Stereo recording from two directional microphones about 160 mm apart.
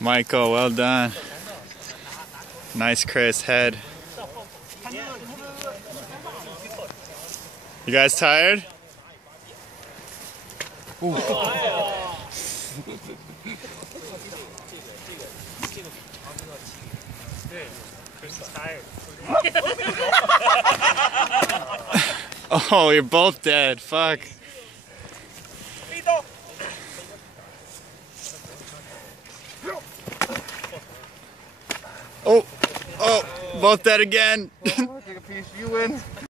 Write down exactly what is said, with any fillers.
Michael, well done. Nice Chris, head. You guys tired? Ooh. Oh, you're both dead. Fuck. Oh, oh, both dead again. Take a piece, you win.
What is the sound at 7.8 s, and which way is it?
Speech, 5° right (ahead or behind).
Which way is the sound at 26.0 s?
55° left (ahead or behind).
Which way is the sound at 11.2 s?
25° right (ahead or behind).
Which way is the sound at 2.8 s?
5° right (ahead or behind).